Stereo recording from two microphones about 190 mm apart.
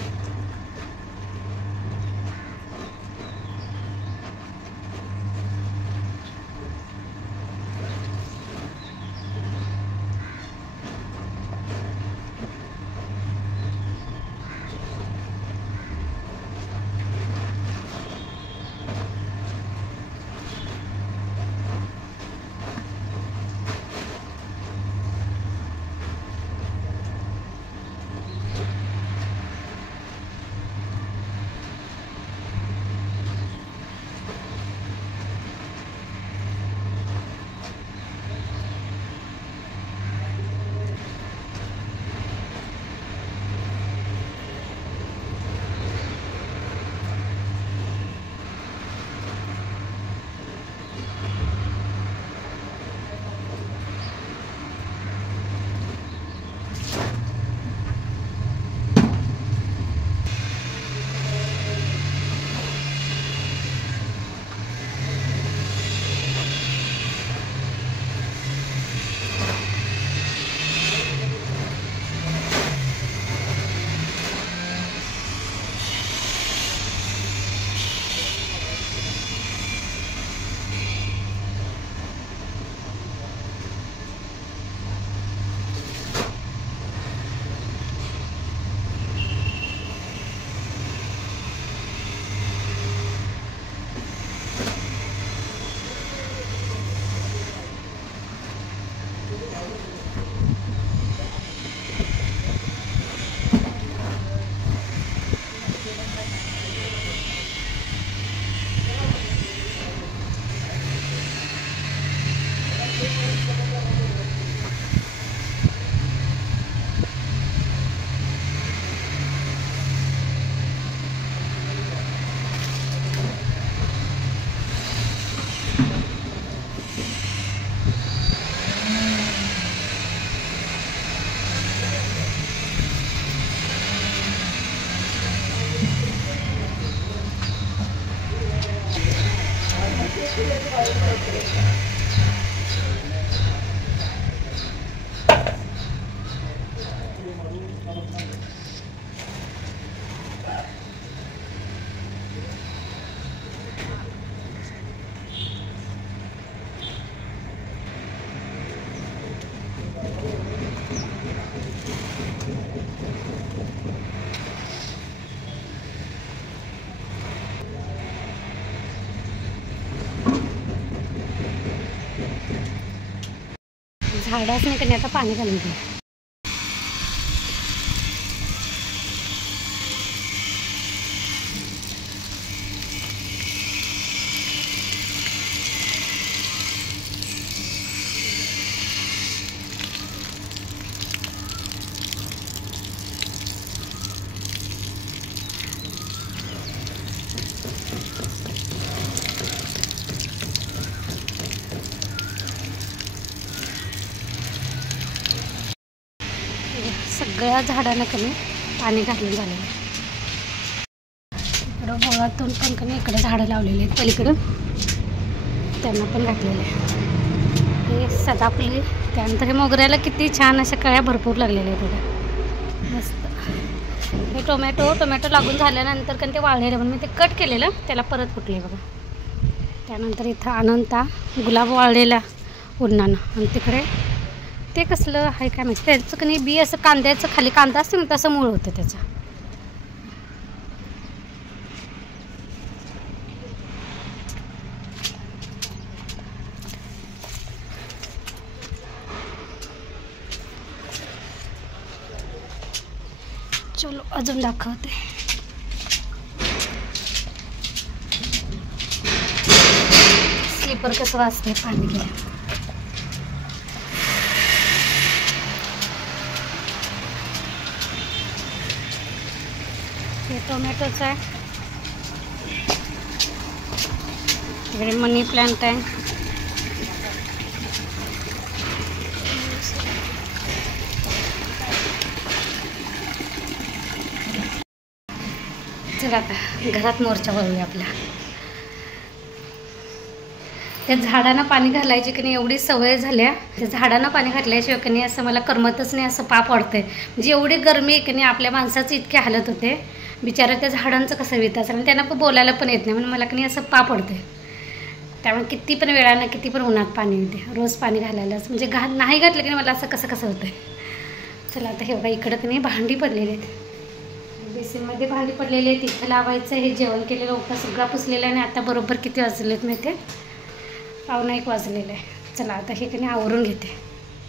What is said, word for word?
झाडास नाही तर आता पाणी घालून घे. सगळ्या झाडांना कमी पाणी घालून झालेलं आहे. इकडं बोळातून पण कमी इकडे झाडं लावलेली आहेत पलीकडं, त्यांना पण घातलेले आहे. हे सदाफुली, त्यानंतर हे मोगऱ्याला किती छान अशा कळ्या भरपूर लागलेल्या आहेत बघा, मस्त. हे टोमॅटो टोमॅटो लागून झाल्यानंतर कारण ते वाळलेलं म्हणून मी ते कट केलेलं, त्याला परत फुटले बघा. त्यानंतर इथं अनंता गुलाब वाळलेला उन्हानं, आणि तिकडे ते कसलं आहे काय माहिती, त्याचं कणी बी असं कांद्याचं खाली कांदा असतं ना तसं मूळ होतं त्याचं. चलो अजून दाखवते. स्लीपर कसं वाजते पाणी गेलं. हे टोमॅटोचं आहे, इकडे मनी प्लांट आहे, चला आता घरात मोर्चा वळूया आपला. त्या झाडांना पाणी घालायची की नाही एवढी सवय झाल्या, त्या झाडांना पाणी घातल्याशिवाय की नाही असं मला करमतच नाही, असं पाप वाटतंय. म्हणजे एवढी गरमी की नाही आपल्या माणसाचं इतके हालत होते, बिचारा त्या झाडांचं कसं वित असेल, आणि त्यांना पण बोलायला पण येत नाही, म्हणून मला की नाही असं पाप पडते. त्यामुळे किती पण वेळानं किती पण उन्हात पाणी येते, रोज पाणी घालायलाच म्हणजे घा नाही घातलं की नाही मला असं कसं कसं होतं आहे. चला आता हे बघा इकडं की नाही भांडी पडलेली आहेत, बेसिनमध्ये भांडी पडलेली आहेत, इथं लावायचं. हे जेवण केलेलं उपा सगळा पुसलेला आहे, आणि आता बरोबर किती वाजलेत माहिती आहे, पावणा एक वाजलेलं आहे. चला आता हे की नाही आवरून घेते.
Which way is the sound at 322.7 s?
10° left (ahead or behind).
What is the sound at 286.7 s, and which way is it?
A woman's voice, centre (ahead or behind).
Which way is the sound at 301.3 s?
5° left (ahead or behind).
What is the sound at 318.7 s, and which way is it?
A woman's voice, 10° left (ahead or behind).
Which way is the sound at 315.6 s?
15° right (ahead or behind).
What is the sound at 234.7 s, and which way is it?
Speech, 10° left (ahead or behind).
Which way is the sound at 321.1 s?
10° left (ahead or behind).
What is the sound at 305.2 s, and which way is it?
A woman's voice, 5° left (ahead or behind).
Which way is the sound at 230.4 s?
10° left (ahead or behind).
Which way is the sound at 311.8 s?
15° left (ahead or behind).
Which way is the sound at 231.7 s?
10° left (ahead or behind).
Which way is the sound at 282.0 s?
50° left (ahead or behind).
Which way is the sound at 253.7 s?
15° left (ahead or behind).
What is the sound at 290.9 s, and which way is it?
A woman's voice, 10° left (ahead or behind).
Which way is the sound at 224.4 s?
5° right (ahead or behind).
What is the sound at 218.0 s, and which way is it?
Speech, 5° right (ahead or behind).